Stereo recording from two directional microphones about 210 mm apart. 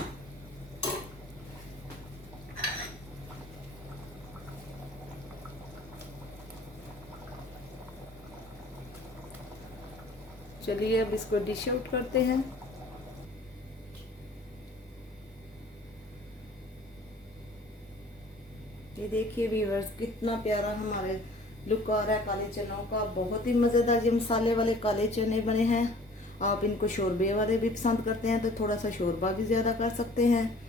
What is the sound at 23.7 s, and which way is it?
A woman's voice, 30° left (ahead or behind).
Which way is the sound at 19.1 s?
10° left (ahead or behind).